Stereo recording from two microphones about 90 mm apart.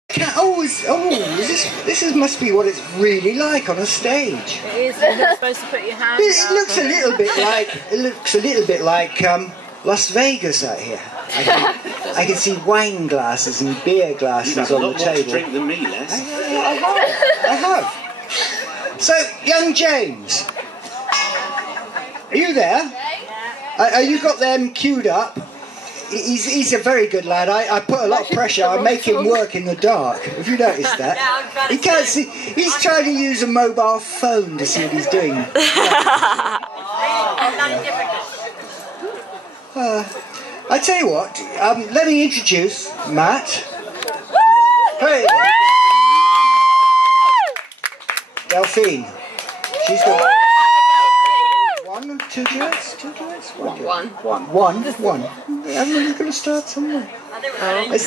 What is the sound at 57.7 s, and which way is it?
Speech, 5° right (ahead or behind).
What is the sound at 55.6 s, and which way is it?
Speech, 5° right (ahead or behind).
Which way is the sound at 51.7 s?
25° left (ahead or behind).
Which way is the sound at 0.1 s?
5° right (ahead or behind).